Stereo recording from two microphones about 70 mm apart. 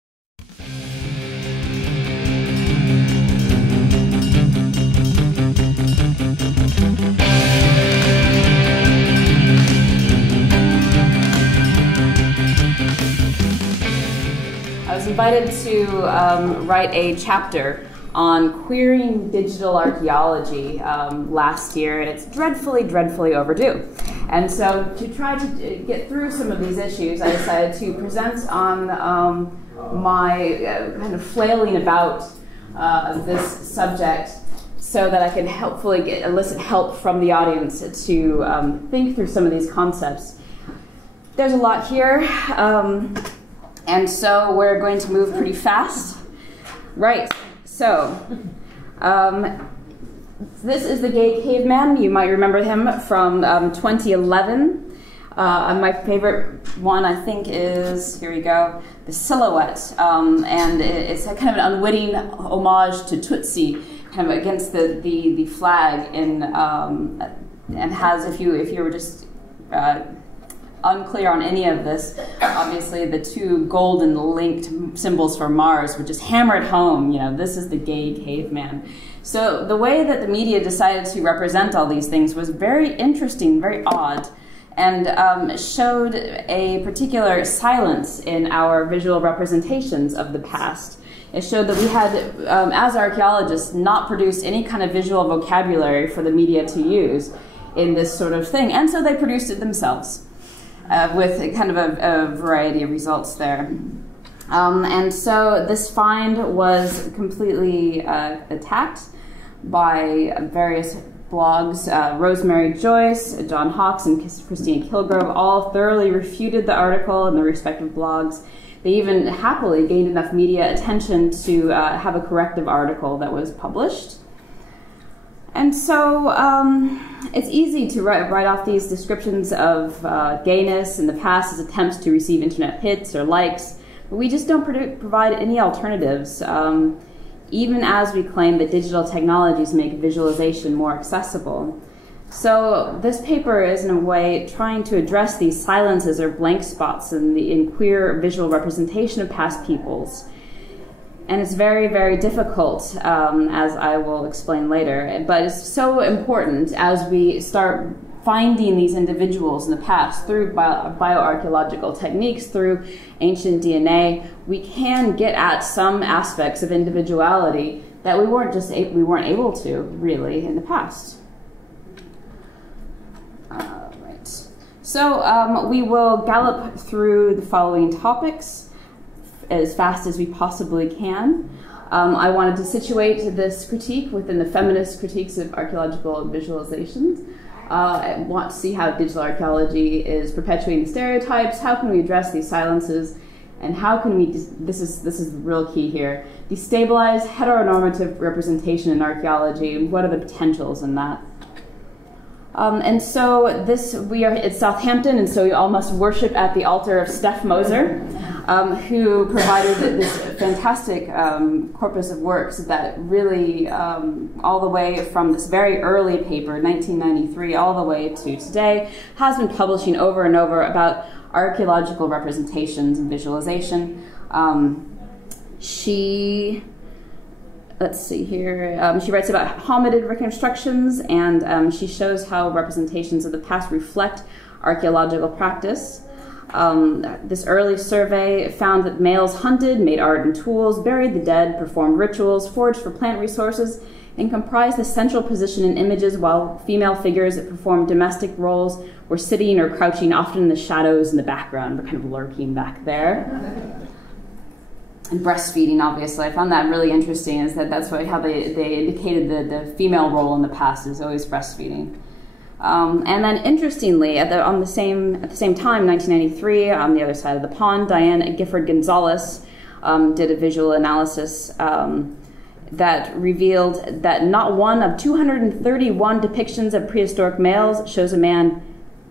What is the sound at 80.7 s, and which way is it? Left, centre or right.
A woman's voice, right.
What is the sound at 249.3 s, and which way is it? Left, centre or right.
Speech, centre.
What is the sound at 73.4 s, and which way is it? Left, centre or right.
Speech, right.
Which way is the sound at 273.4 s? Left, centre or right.
Centre.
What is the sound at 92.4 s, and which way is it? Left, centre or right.
A woman's voice, centre.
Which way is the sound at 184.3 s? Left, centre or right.
Centre.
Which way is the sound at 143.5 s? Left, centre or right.
Centre.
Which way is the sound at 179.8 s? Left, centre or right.
Right.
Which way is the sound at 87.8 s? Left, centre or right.
Centre.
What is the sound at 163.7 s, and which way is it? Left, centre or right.
Speech, right.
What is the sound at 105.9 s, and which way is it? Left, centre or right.
A woman's voice, centre.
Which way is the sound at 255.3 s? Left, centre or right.
Right.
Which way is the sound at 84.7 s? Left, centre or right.
Right.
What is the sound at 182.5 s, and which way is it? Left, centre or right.
A woman's voice, centre.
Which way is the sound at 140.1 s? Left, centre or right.
Right.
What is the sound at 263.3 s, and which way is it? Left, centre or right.
A woman's voice, centre.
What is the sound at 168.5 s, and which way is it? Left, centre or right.
Speech, right.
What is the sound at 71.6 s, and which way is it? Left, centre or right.
A woman's voice, right.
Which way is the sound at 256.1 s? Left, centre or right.
Right.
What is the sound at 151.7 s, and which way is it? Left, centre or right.
Speech, right.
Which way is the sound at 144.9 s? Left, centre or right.
Centre.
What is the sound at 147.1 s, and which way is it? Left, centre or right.
Speech, right.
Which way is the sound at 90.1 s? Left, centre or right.
Right.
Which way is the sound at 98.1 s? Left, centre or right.
Centre.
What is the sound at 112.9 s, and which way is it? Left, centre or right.
A woman's voice, right.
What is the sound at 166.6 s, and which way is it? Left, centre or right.
Speech, centre.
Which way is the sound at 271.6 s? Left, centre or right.
Right.